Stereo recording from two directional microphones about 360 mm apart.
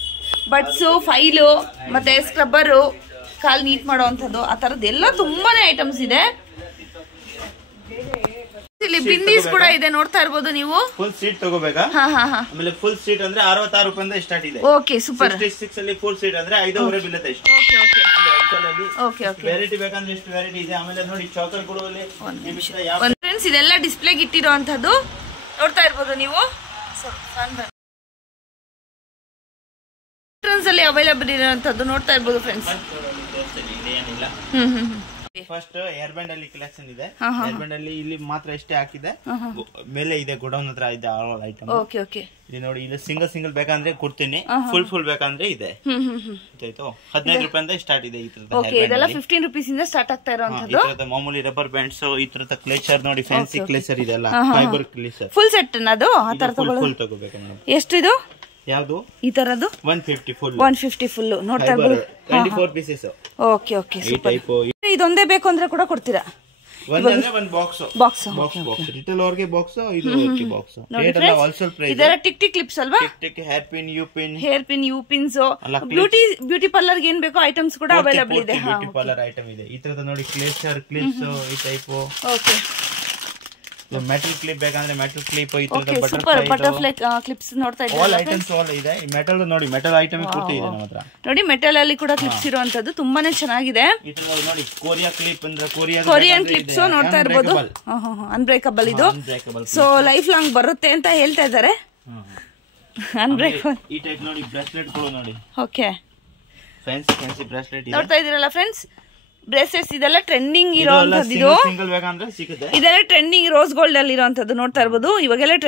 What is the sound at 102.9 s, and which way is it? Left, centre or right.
A woman's voice, centre.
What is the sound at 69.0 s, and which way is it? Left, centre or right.
Speech, right.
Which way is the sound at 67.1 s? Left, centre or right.
Right.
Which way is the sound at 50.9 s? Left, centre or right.
Right.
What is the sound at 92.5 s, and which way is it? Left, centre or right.
A woman's voice, centre.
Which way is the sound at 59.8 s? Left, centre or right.
Right.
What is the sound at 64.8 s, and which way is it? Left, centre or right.
Speech, centre.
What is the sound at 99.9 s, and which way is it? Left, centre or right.
A woman's voice, centre.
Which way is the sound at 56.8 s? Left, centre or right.
Centre.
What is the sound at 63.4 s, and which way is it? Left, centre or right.
Speech, centre.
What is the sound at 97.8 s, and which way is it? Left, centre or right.
Speech, left.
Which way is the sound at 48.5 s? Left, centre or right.
Centre.